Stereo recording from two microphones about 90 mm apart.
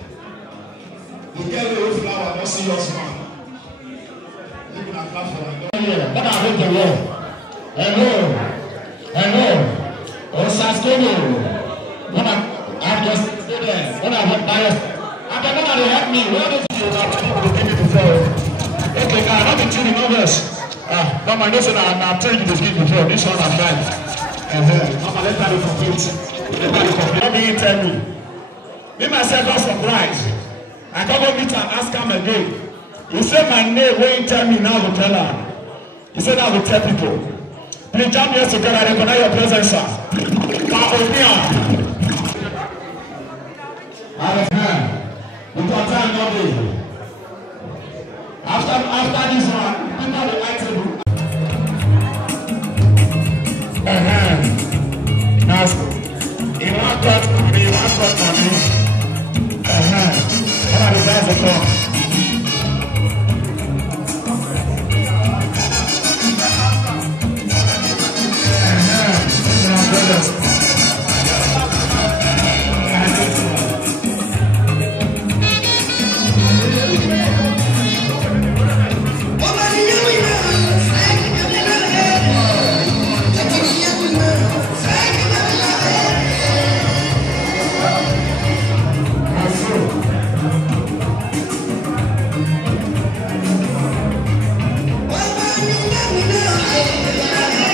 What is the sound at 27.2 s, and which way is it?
A man's voice, 25° left (ahead or behind).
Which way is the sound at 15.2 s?
60° left (ahead or behind).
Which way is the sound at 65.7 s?
25° left (ahead or behind).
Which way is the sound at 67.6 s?
25° left (ahead or behind).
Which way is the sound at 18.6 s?
30° right (ahead or behind).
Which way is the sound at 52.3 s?
25° left (ahead or behind).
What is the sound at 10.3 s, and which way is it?
A man's voice, 65° left (ahead or behind).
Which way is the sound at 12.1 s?
60° left (ahead or behind).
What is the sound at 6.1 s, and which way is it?
A man's voice, 60° left (ahead or behind).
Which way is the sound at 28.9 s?
25° left (ahead or behind).